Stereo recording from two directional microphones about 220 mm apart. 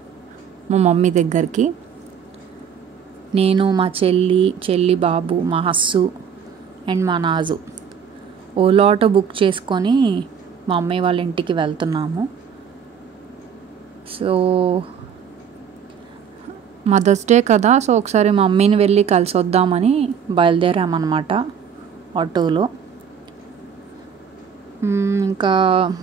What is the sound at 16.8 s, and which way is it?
Speech, 30° right (ahead or behind).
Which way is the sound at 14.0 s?
25° right (ahead or behind).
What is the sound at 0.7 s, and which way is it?
A woman's voice, 30° right (ahead or behind).